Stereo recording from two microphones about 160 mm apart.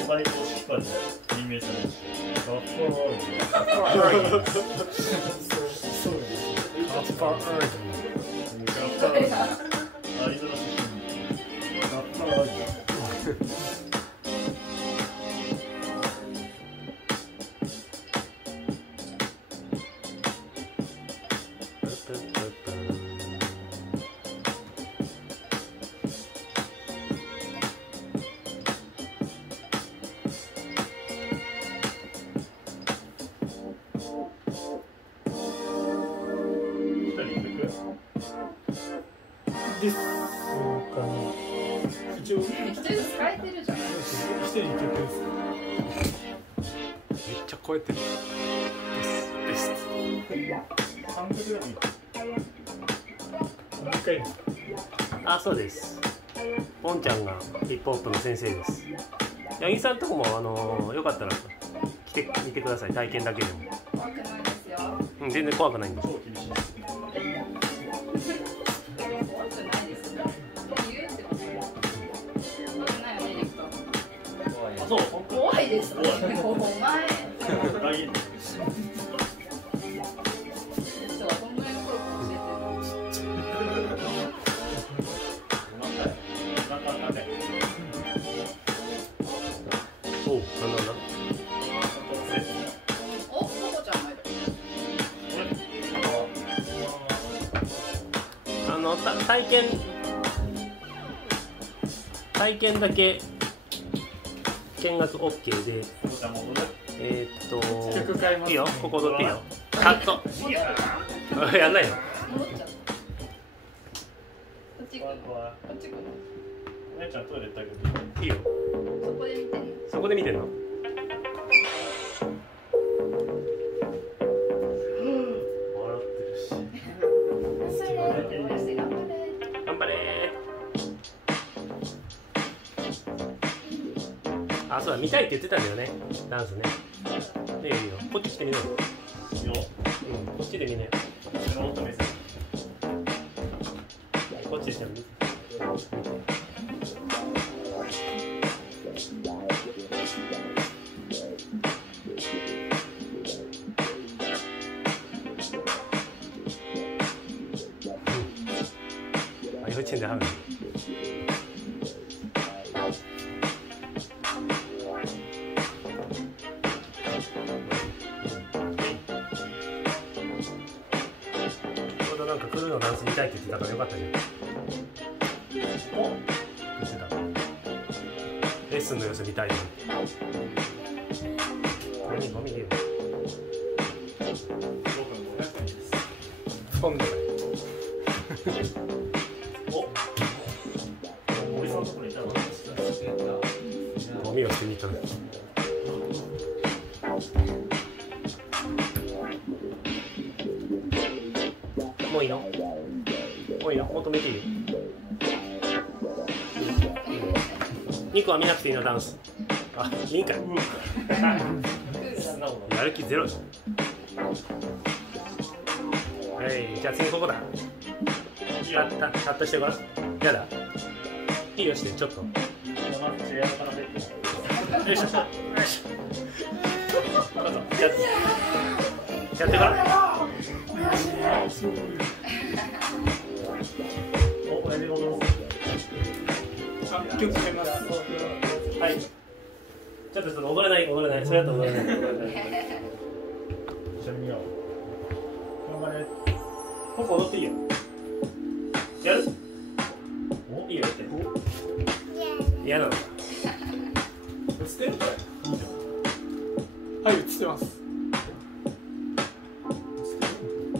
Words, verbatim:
サイズをしっかりアニメーションしてカッパーそうですカッパーカッパーアリゾナ出身カッパーですかね。一応一人ずつ変えてるじゃん。一人一曲です。めっちゃ超えてる。ベスベスト。三曲でもいい。何回ですか。あ、そうです。ポンちゃんがヒップホップの先生です。八木さんとこもあのよかったら来てみてください。体験だけでも。怖くないですよ。うん、全然怖くないんです。超厳しいです。そう怖いです。お前。そうこんぐらいの頃教えてる。お、なんだなんだ。お、ココちゃんがいる。あのた体験体験だけ。見学 OK で、えー、っといいよ、ここどっていいよ。カット。やんないの。戻っちゃう。こっち行く。こっち行く。お姉ちゃんトイレ行ったけど。いいよ。そこで見てる。そこで見てんの。笑ってるし。頑張れ。あ、そうだ、見たいって言ってたんだよね、ダンスね。いいよいいよ、こっち来てみよう。いいよ。うん、こっちで見ね。こっちしてみる。あ、幼稚園で会うの。なんかクルーのダンス見たいって言ってたからよかったじゃん。お？言ってた。レッスンの様子見たいの。ゴミゴミで。僕のごひゃくえんです。そんな。お？森さんのところにいたの。ゴミを捨てに行ったの。もういいの？もういいの？もっと見ていいよ。ニコは見なくていいのダンス。あ、いいんかい。やる気ゼロだ。はい、じゃあ次ここだ。たったたったしてごらん。やだ。いいよしてちょっと。よいしょ。どうぞ。やってやってから。お、おやります。あ、曲変えます。はい。ちょっとその踊れない踊れない。それだと踊れない。一緒に見よう。頑張れ。ここ踊っていいよ。やる？お、いいよって。嫌なのか。映ってる？はい、映ってます。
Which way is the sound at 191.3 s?
10° left (ahead or behind).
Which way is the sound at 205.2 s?
10° left (ahead or behind).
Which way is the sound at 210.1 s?
35° right (ahead or behind).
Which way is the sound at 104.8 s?
30° left (ahead or behind).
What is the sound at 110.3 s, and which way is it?
Speech, 10° left (ahead or behind).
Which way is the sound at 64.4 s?
15° left (ahead or behind).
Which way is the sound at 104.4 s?
10° left (ahead or behind).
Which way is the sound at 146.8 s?
10° left (ahead or behind).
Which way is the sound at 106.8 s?
20° left (ahead or behind).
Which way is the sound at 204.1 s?
10° left (ahead or behind).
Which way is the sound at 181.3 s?
10° left (ahead or behind).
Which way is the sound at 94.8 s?
10° left (ahead or behind).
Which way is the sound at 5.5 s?
10° left (ahead or behind).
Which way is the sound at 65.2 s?
Centre (ahead or behind).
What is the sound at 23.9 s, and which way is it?
Music, 10° left (ahead or behind).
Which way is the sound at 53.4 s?
10° left (ahead or behind).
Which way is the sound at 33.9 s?
10° left (ahead or behind).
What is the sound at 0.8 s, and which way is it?
Music, 10° left (ahead or behind).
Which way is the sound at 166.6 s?
10° left (ahead or behind).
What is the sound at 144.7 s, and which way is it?
Speech, 10° left (ahead or behind).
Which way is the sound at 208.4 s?
30° right (ahead or behind).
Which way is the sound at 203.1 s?
10° left (ahead or behind).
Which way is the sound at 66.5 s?
10° left (ahead or behind).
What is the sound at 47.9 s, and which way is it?
Music, 10° left (ahead or behind).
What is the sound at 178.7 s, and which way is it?
Speech, 10° right (ahead or behind).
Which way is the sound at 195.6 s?
10° left (ahead or behind).